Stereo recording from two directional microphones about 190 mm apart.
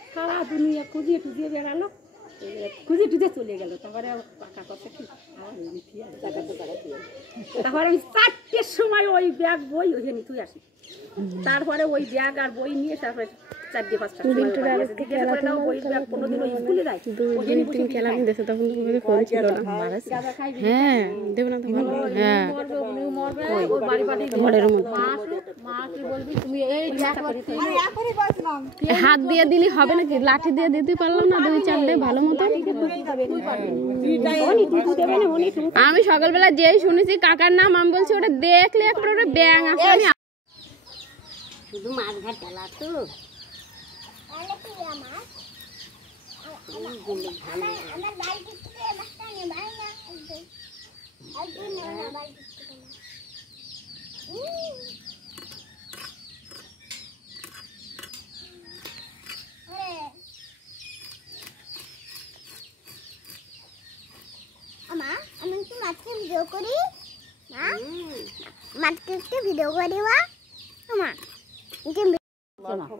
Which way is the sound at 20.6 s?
70° right (ahead or behind).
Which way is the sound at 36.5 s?
75° right (ahead or behind).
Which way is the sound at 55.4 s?
Centre (ahead or behind).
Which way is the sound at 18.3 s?
65° right (ahead or behind).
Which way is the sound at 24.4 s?
90° right.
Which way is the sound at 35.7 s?
90° right.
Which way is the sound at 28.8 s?
90° right.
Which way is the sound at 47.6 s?
30° right (ahead or behind).